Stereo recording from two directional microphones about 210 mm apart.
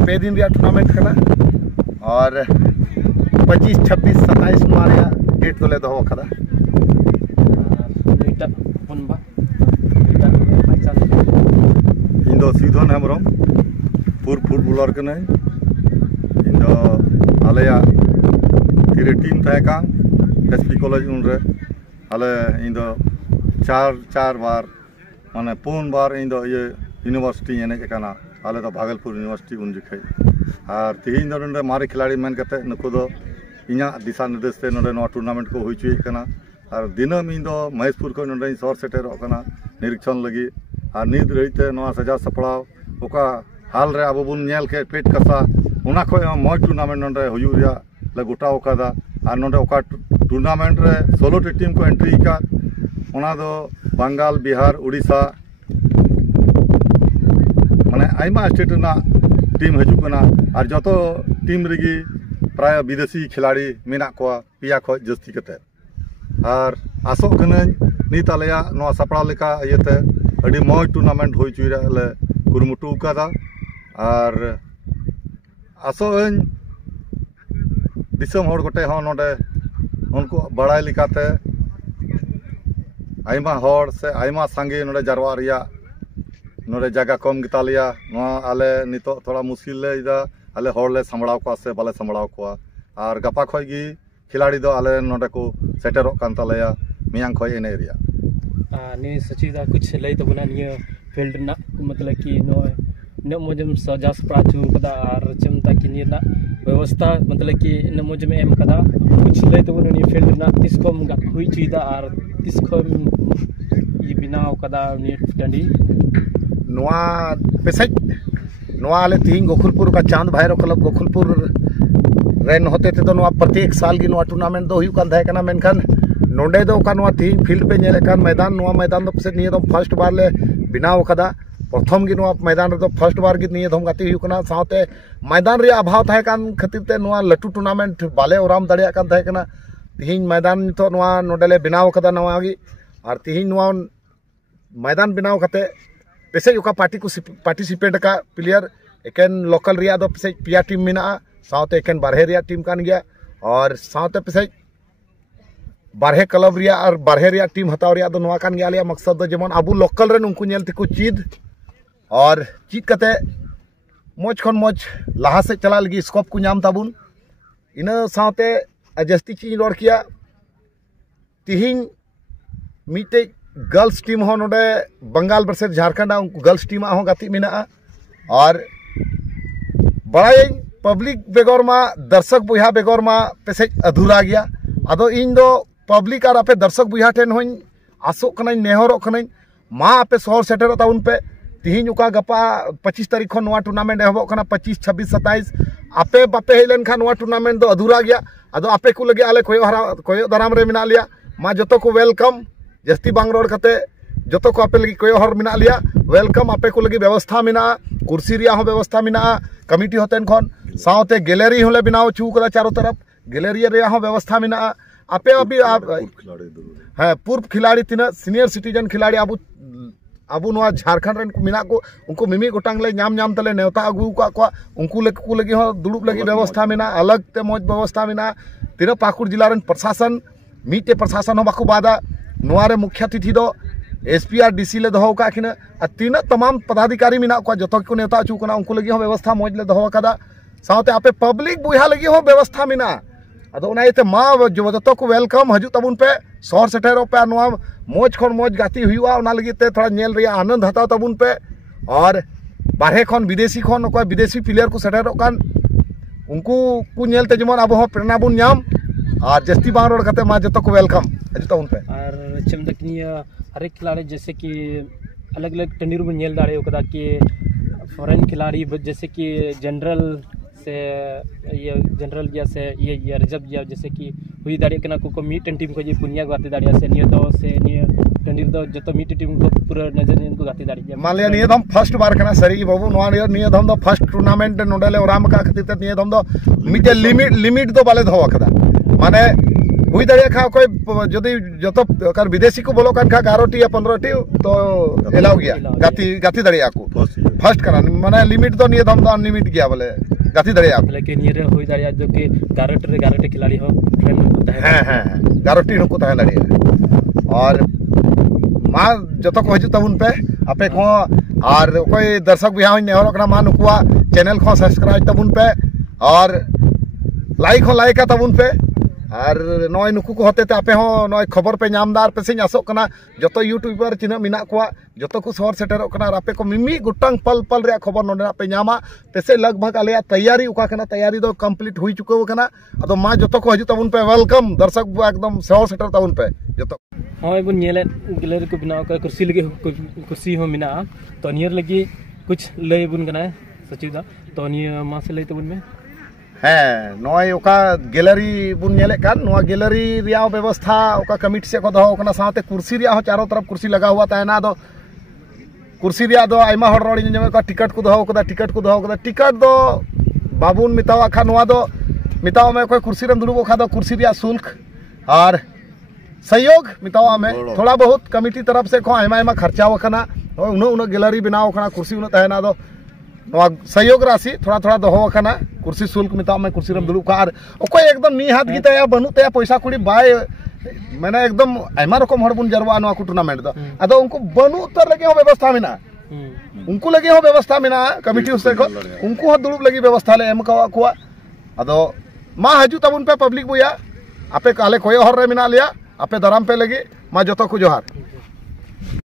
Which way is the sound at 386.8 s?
15° right (ahead or behind).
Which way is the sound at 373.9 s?
Centre (ahead or behind).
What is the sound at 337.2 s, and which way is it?
Speech, 35° right (ahead or behind).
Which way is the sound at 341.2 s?
40° right (ahead or behind).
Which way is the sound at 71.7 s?
Centre (ahead or behind).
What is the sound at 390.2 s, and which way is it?
Speech, 20° right (ahead or behind).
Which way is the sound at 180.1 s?
5° left (ahead or behind).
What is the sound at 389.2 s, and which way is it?
Speech, 5° left (ahead or behind).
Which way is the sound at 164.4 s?
5° left (ahead or behind).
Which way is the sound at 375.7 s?
Centre (ahead or behind).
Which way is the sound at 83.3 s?
Centre (ahead or behind).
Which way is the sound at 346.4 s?
Centre (ahead or behind).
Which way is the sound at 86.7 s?
Centre (ahead or behind).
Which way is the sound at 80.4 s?
Centre (ahead or behind).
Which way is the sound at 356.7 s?
Centre (ahead or behind).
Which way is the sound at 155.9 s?
Centre (ahead or behind).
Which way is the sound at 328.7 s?
5° left (ahead or behind).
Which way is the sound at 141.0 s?
15° right (ahead or behind).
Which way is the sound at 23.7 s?
Centre (ahead or behind).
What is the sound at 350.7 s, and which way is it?
Speech, 10° right (ahead or behind).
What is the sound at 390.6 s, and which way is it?
Speech, centre (ahead or behind).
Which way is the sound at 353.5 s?
15° right (ahead or behind).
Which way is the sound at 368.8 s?
15° right (ahead or behind).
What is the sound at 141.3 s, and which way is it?
A man's voice, centre (ahead or behind).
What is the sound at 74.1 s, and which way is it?
A man's voice, centre (ahead or behind).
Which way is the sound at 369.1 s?
5° left (ahead or behind).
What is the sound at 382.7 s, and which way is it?
Speech, 20° right (ahead or behind).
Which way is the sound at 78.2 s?
Centre (ahead or behind).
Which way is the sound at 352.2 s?
5° left (ahead or behind).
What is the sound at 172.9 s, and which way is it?
A man's voice, 10° left (ahead or behind).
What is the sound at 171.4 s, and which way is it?
A man's voice, 10° left (ahead or behind).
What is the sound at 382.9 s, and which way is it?
Speech, centre (ahead or behind).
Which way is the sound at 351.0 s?
5° left (ahead or behind).